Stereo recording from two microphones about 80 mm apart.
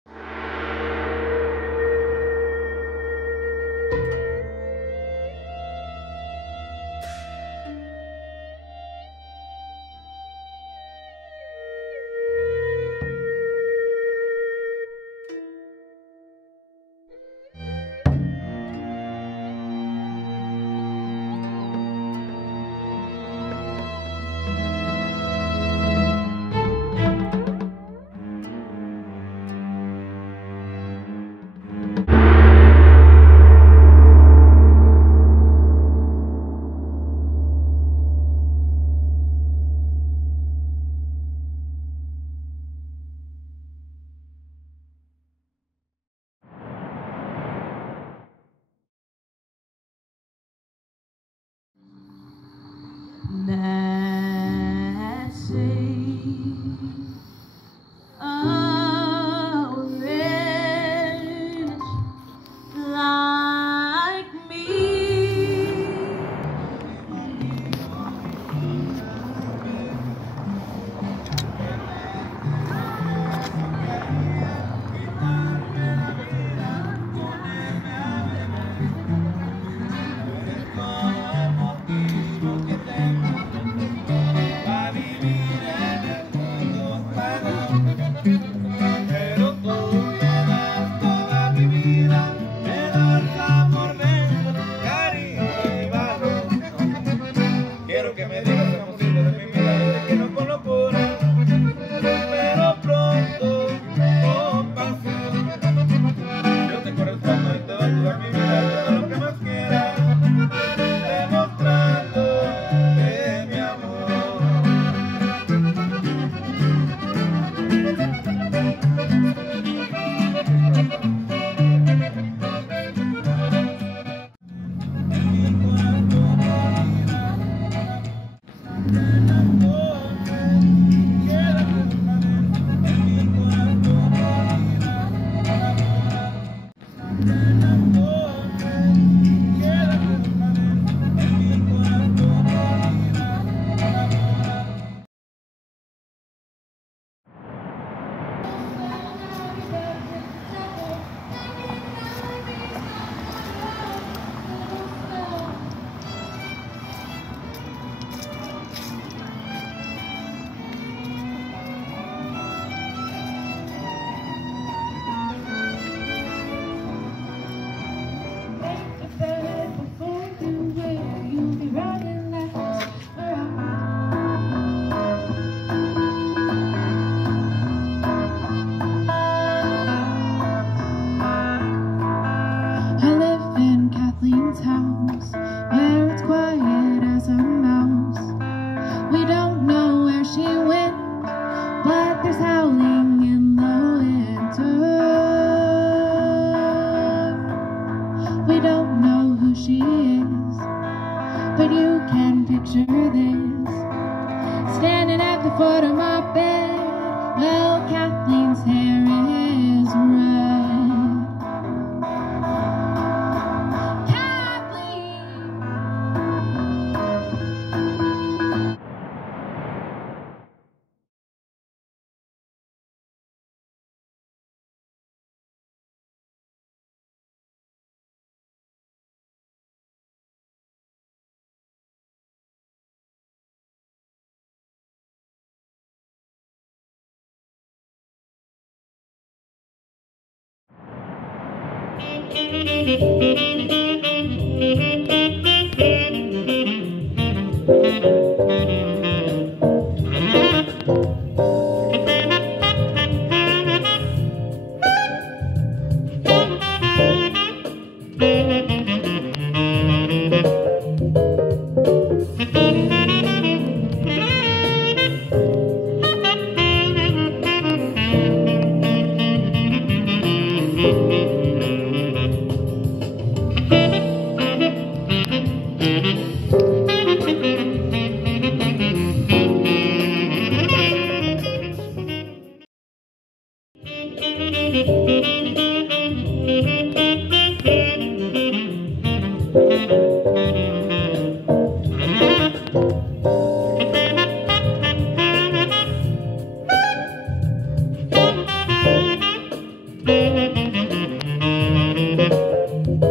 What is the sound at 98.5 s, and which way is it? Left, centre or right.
Music, right.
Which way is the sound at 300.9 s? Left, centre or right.
Centre.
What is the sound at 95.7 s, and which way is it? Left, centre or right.
Music, right.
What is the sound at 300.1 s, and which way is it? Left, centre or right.
Saxophone, right.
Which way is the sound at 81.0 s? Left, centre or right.
Right.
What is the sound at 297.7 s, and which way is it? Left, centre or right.
Music, right.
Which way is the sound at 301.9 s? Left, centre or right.
Right.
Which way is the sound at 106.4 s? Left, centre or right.
Right.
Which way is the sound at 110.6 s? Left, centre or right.
Right.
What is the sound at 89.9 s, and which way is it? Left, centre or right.
Music, right.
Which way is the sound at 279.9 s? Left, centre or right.
Centre.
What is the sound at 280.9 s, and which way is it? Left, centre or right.
Music, centre.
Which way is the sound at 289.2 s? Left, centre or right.
Right.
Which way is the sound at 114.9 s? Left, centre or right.
Right.